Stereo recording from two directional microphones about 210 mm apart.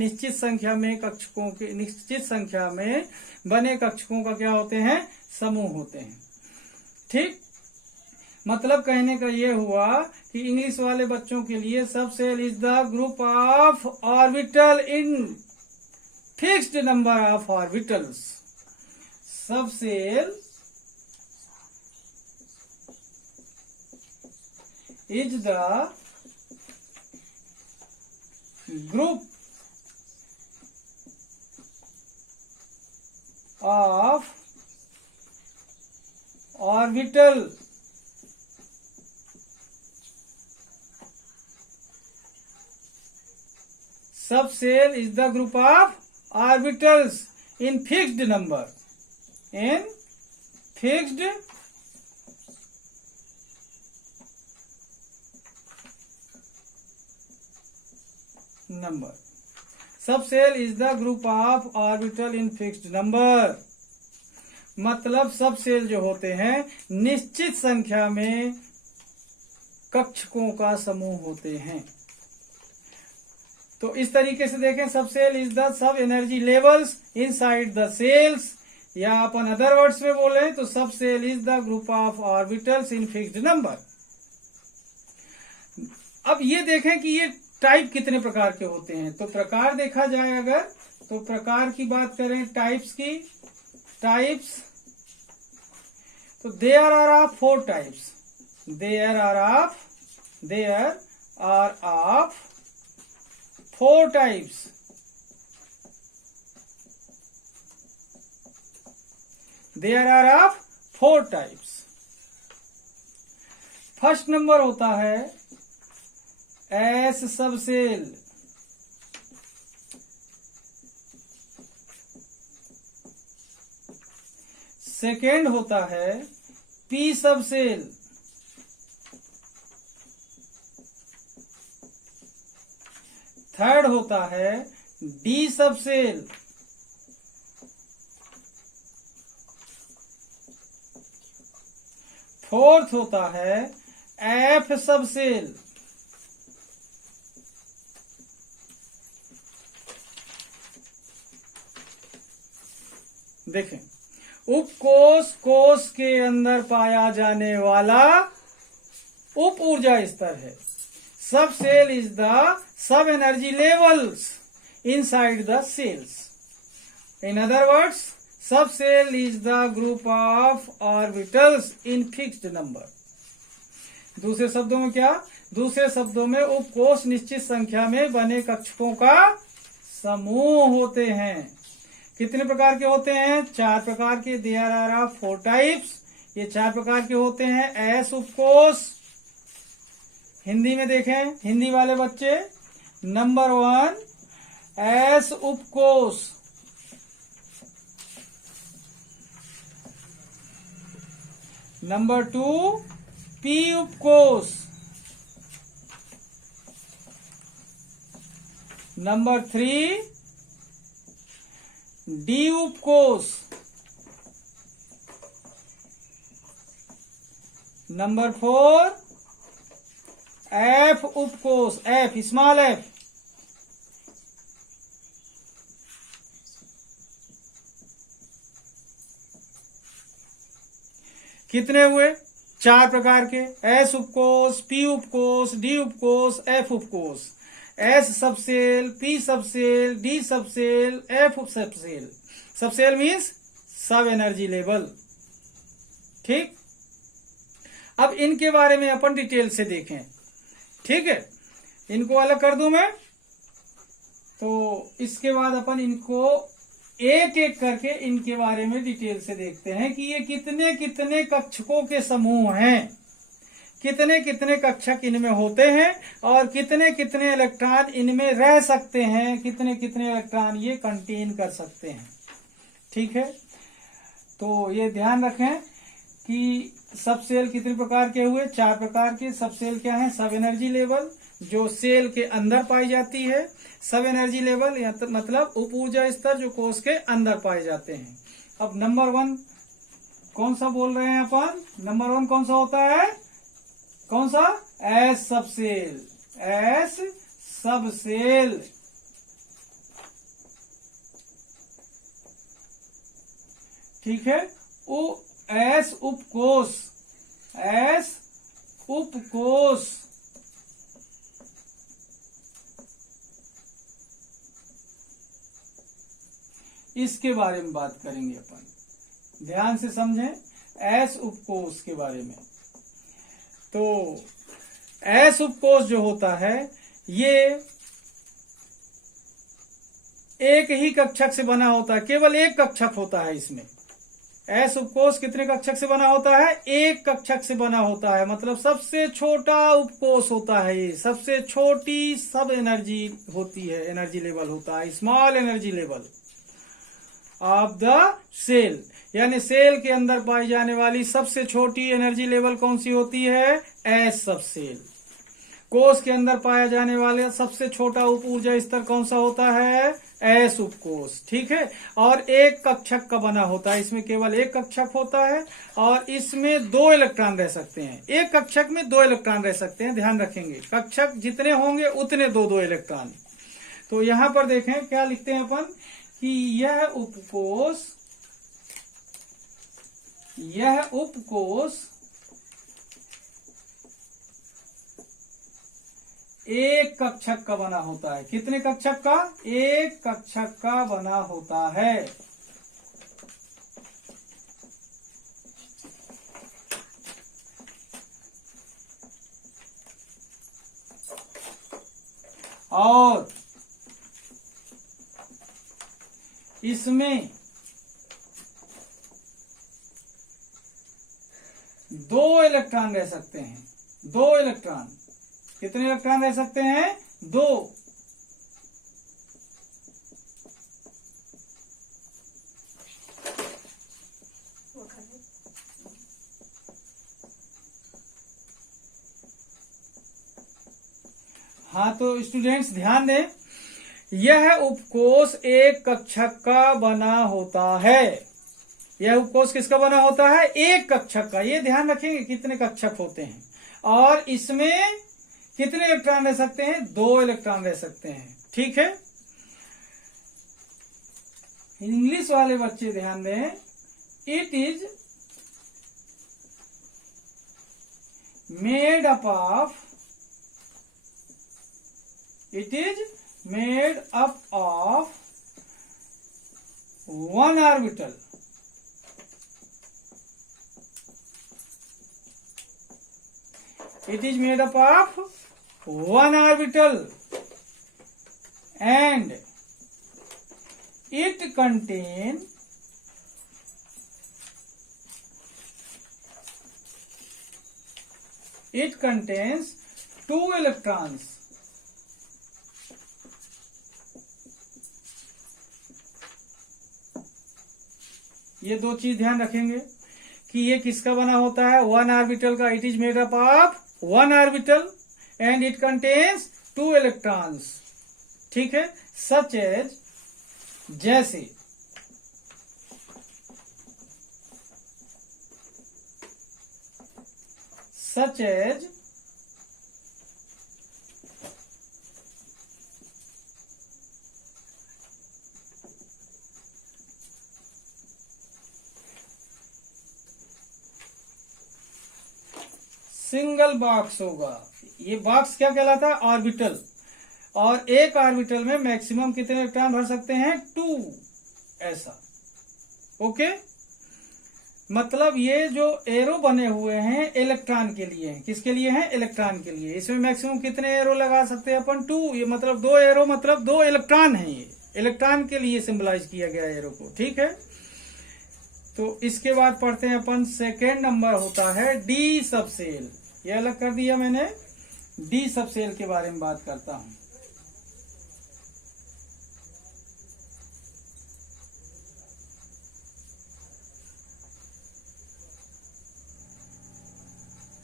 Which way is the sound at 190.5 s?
40° right (ahead or behind).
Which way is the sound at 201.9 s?
30° right (ahead or behind).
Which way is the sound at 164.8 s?
40° right (ahead or behind).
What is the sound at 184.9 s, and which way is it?
Speech, 40° right (ahead or behind).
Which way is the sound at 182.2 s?
45° right (ahead or behind).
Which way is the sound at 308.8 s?
35° right (ahead or behind).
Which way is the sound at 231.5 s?
40° right (ahead or behind).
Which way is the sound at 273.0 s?
35° right (ahead or behind).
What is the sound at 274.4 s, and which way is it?
Speech, 30° right (ahead or behind).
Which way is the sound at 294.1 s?
35° right (ahead or behind).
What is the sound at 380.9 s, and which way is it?
Speech, 35° right (ahead or behind).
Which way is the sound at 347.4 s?
40° right (ahead or behind).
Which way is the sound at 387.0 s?
40° right (ahead or behind).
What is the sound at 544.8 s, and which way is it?
Speech, 40° right (ahead or behind).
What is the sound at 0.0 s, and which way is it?
Speech, 45° right (ahead or behind).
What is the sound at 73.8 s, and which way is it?
Speech, 45° right (ahead or behind).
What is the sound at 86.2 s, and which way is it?
Speech, 45° right (ahead or behind).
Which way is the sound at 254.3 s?
40° right (ahead or behind).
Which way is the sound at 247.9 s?
40° right (ahead or behind).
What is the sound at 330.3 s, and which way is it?
Speech, 35° right (ahead or behind).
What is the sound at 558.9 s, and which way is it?
Speech, 40° right (ahead or behind).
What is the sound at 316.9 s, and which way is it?
Speech, 30° right (ahead or behind).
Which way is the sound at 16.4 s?
40° right (ahead or behind).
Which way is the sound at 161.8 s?
45° right (ahead or behind).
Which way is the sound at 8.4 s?
40° right (ahead or behind).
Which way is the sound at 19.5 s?
40° right (ahead or behind).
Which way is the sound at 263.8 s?
45° right (ahead or behind).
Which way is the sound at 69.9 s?
45° right (ahead or behind).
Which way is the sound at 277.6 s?
35° right (ahead or behind).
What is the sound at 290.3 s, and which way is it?
Speech, 35° right (ahead or behind).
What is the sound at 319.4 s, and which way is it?
Speech, 40° right (ahead or behind).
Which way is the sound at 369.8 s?
45° right (ahead or behind).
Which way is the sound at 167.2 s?
45° right (ahead or behind).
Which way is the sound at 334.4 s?
40° right (ahead or behind).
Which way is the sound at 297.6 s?
35° right (ahead or behind).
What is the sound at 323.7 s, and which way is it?
Speech, 45° right (ahead or behind).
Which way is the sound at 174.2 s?
45° right (ahead or behind).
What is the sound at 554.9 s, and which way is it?
Speech, 40° right (ahead or behind).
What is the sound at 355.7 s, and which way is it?
Speech, 40° right (ahead or behind).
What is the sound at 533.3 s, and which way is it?
Speech, 40° right (ahead or behind).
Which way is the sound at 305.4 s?
30° right (ahead or behind).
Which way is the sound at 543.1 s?
40° right (ahead or behind).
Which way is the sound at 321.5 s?
35° right (ahead or behind).